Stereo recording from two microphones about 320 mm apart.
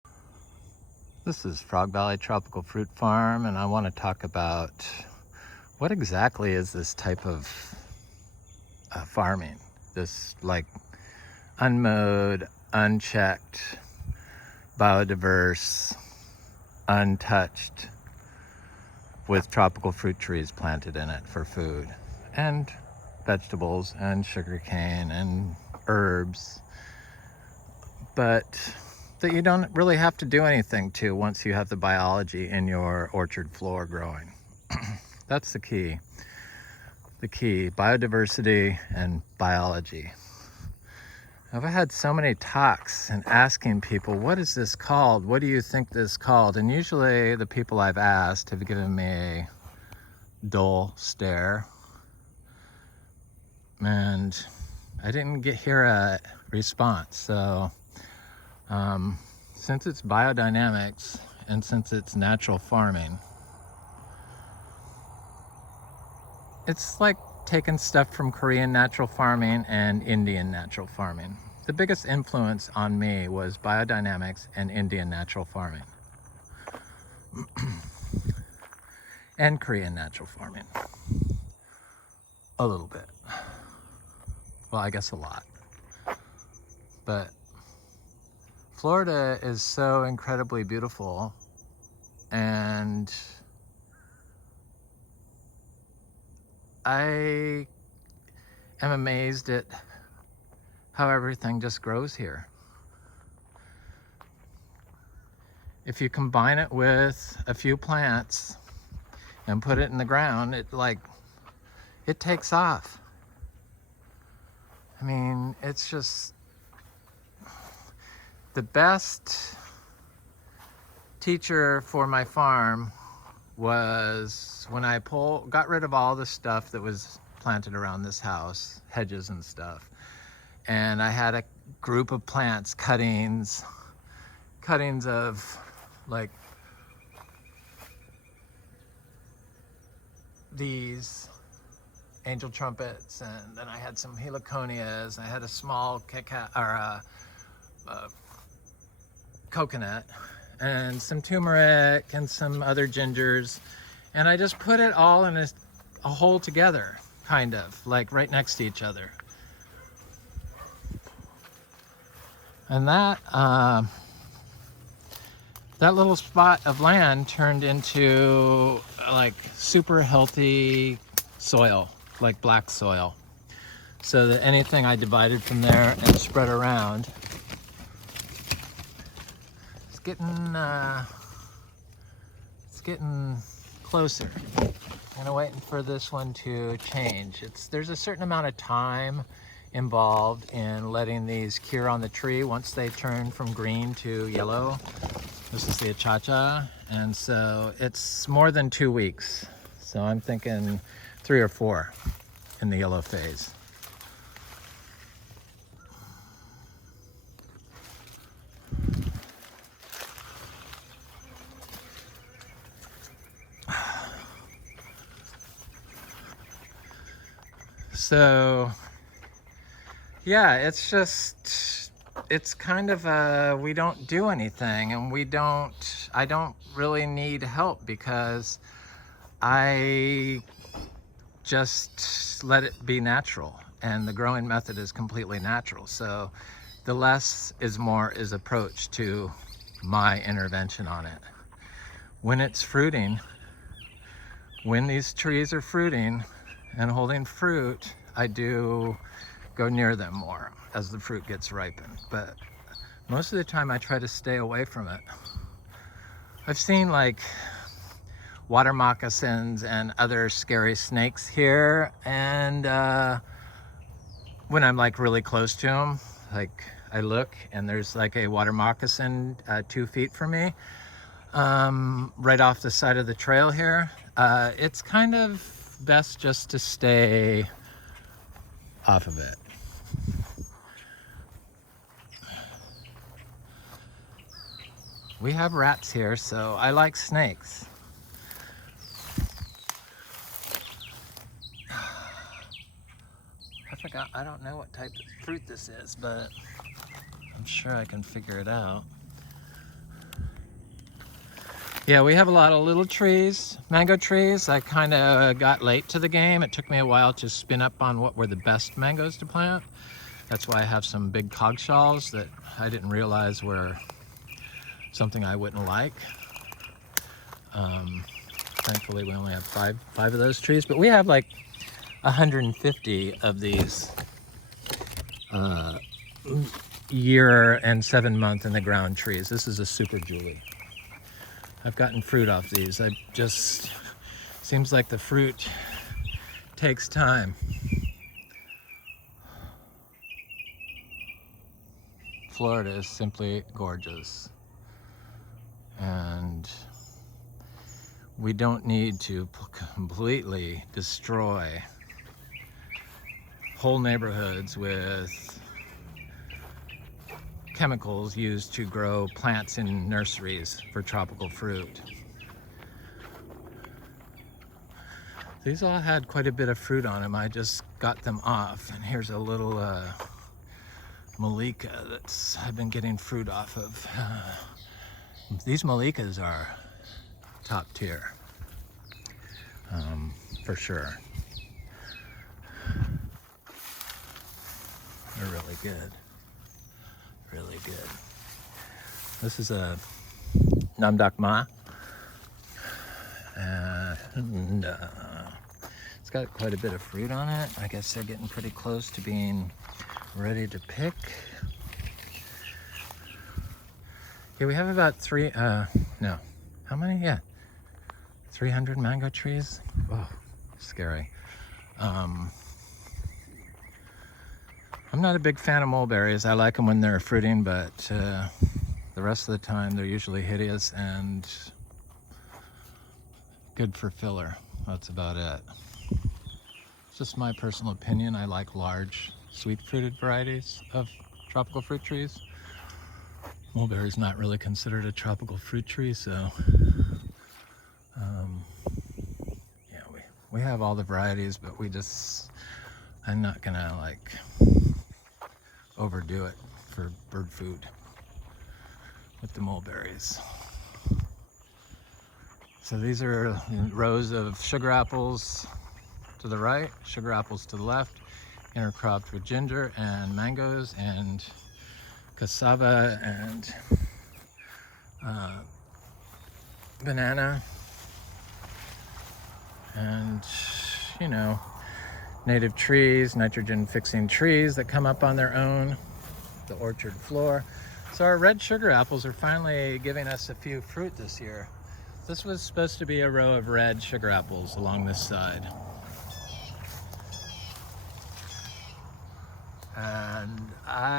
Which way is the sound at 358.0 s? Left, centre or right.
Centre.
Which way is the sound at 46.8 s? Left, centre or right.
Centre.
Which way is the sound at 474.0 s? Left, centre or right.
Left.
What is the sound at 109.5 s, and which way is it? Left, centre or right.
Speech, centre.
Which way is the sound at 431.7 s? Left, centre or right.
Centre.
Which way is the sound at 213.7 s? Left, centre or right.
Centre.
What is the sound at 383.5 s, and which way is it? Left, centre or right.
Vehicle, centre.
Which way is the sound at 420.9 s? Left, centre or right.
Centre.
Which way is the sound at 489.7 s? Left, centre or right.
Centre.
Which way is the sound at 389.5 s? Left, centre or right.
Centre.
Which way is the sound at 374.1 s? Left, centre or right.
Centre.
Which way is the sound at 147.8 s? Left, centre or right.
Centre.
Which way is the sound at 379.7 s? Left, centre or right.
Centre.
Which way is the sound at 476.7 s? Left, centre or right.
Centre.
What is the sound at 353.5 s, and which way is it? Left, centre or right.
Speech, centre.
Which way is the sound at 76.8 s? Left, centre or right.
Centre.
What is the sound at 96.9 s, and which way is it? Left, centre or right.
Speech, centre.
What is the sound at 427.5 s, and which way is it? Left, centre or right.
Speech, centre.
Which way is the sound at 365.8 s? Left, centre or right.
Centre.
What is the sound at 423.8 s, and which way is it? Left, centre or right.
Speech, right.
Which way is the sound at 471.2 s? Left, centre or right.
Centre.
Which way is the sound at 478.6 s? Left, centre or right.
Left.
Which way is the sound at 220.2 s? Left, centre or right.
Centre.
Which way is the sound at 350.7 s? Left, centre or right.
Centre.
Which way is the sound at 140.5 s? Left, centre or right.
Centre.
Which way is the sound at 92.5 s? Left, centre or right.
Centre.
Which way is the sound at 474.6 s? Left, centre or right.
Centre.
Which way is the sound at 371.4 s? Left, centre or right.
Centre.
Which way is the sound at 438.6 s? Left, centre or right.
Right.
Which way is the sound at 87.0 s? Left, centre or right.
Centre.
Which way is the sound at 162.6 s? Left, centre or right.
Centre.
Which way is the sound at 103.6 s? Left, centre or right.
Centre.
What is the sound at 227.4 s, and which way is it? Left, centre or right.
Speech, centre.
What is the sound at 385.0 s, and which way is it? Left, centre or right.
Speech, centre.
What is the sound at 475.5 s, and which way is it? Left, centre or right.
Speech, left.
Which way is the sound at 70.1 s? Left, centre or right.
Centre.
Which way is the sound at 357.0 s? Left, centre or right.
Centre.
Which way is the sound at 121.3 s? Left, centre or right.
Centre.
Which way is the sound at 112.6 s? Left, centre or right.
Centre.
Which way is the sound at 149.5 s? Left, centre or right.
Centre.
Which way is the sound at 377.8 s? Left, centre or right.
Centre.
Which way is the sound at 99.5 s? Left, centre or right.
Centre.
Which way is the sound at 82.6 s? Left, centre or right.
Centre.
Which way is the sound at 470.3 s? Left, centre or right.
Centre.